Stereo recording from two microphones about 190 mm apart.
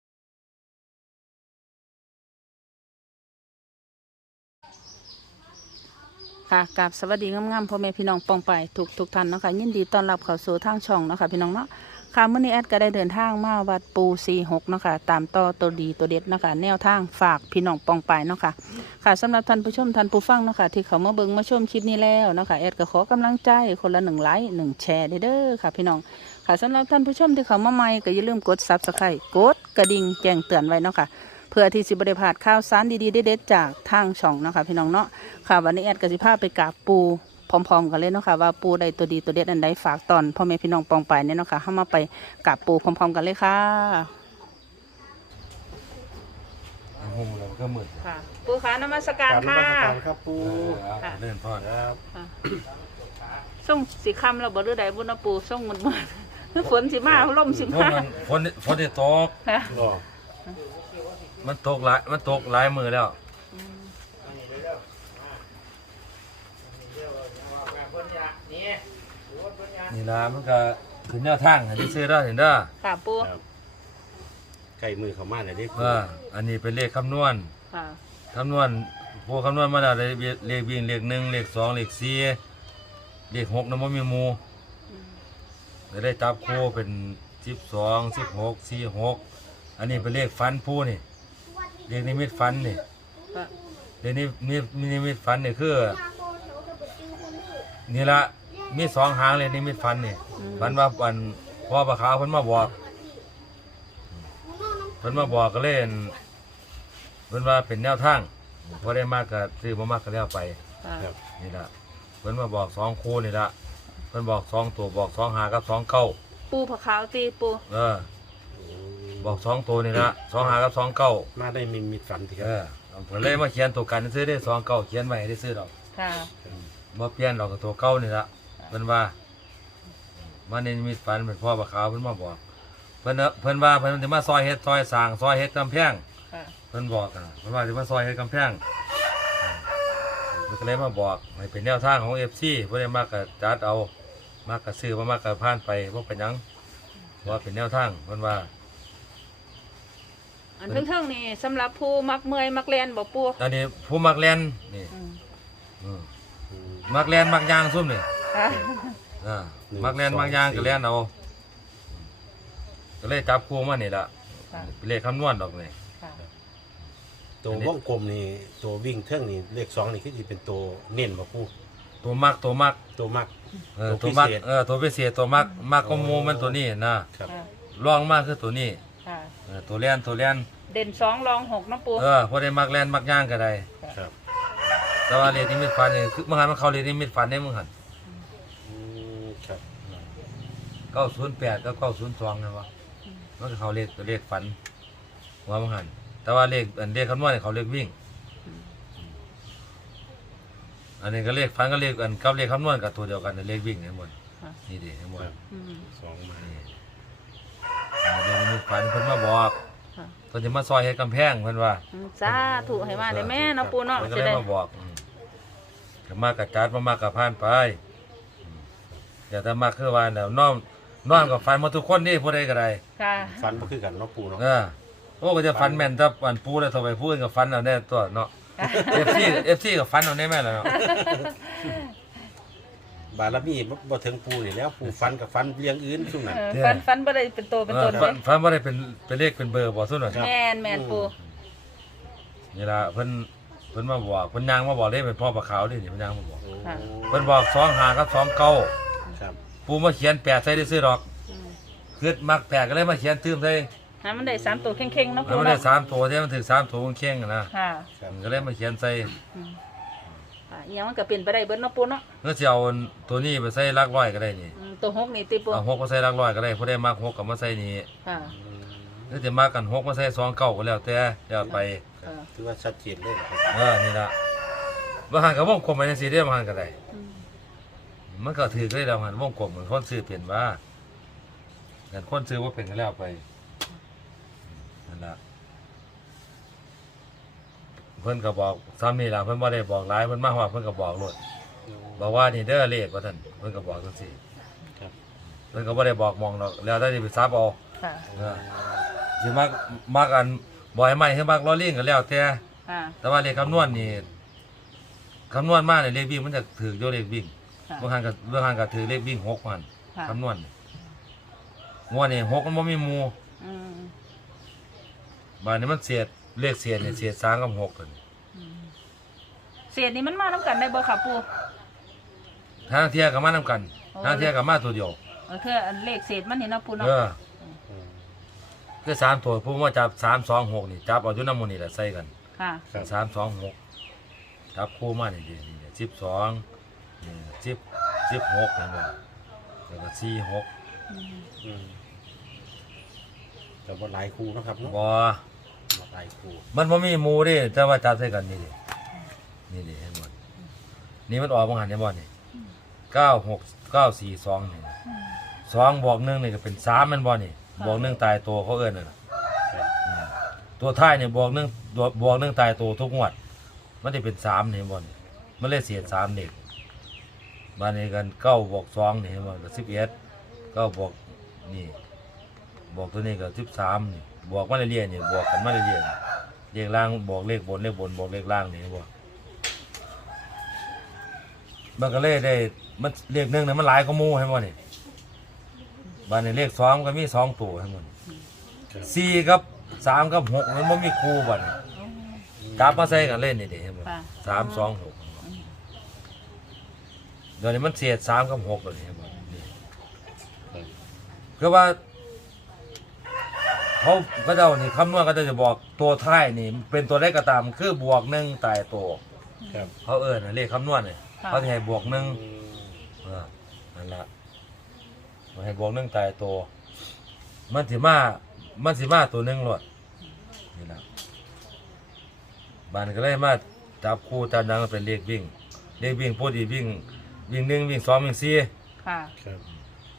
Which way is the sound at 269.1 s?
Centre (ahead or behind).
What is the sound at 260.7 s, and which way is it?
Speech, 15° right (ahead or behind).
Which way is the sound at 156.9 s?
Centre (ahead or behind).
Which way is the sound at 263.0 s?
Centre (ahead or behind).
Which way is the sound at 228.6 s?
5° left (ahead or behind).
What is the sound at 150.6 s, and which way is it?
A woman's voice, 5° left (ahead or behind).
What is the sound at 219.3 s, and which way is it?
A woman's voice, 5° right (ahead or behind).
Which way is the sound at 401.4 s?
15° right (ahead or behind).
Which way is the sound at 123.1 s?
5° right (ahead or behind).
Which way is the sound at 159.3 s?
Centre (ahead or behind).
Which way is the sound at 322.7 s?
5° right (ahead or behind).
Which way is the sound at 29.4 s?
15° right (ahead or behind).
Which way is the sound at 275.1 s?
5° right (ahead or behind).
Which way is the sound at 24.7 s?
20° right (ahead or behind).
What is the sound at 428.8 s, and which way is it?
Speech, 5° left (ahead or behind).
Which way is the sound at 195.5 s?
5° right (ahead or behind).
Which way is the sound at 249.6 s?
5° right (ahead or behind).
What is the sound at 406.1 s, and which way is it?
Speech, 15° right (ahead or behind).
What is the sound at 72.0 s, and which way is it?
A man's voice, 5° right (ahead or behind).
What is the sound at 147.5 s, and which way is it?
A woman's voice, 5° right (ahead or behind).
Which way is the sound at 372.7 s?
5° right (ahead or behind).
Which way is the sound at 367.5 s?
5° right (ahead or behind).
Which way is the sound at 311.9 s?
Centre (ahead or behind).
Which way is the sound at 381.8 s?
10° right (ahead or behind).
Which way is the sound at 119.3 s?
5° right (ahead or behind).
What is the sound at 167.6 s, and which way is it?
Speech, 60° right (ahead or behind).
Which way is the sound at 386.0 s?
10° right (ahead or behind).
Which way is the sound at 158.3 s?
15° left (ahead or behind).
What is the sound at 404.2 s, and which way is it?
A man's voice, 15° right (ahead or behind).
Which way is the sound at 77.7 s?
15° right (ahead or behind).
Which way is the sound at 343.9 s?
55° right (ahead or behind).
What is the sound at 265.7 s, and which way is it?
Speech, centre (ahead or behind).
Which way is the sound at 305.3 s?
Centre (ahead or behind).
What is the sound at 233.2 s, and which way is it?
Speech, 60° right (ahead or behind).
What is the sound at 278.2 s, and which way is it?
Speech, 5° right (ahead or behind).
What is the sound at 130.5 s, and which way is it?
A man's voice, centre (ahead or behind).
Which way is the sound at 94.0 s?
10° right (ahead or behind).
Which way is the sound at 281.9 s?
5° right (ahead or behind).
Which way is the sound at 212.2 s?
10° left (ahead or behind).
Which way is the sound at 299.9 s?
5° right (ahead or behind).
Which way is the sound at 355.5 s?
10° right (ahead or behind).